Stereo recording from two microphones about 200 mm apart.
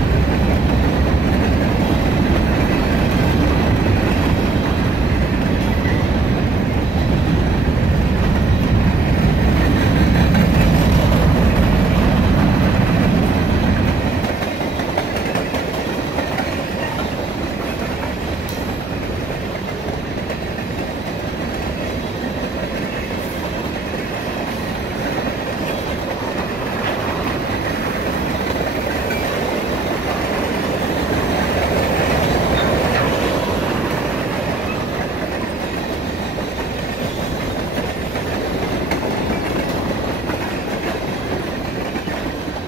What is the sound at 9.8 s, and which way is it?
Train, 55° left (ahead or behind).